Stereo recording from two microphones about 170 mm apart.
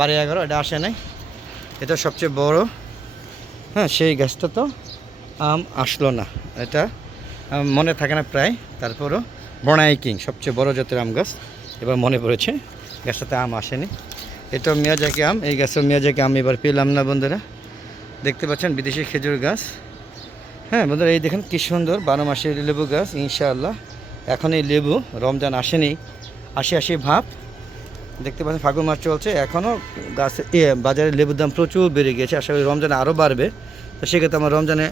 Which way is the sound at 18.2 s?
10° left (ahead or behind).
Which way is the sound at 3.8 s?
Centre (ahead or behind).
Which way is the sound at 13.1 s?
10° left (ahead or behind).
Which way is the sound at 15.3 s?
35° left (ahead or behind).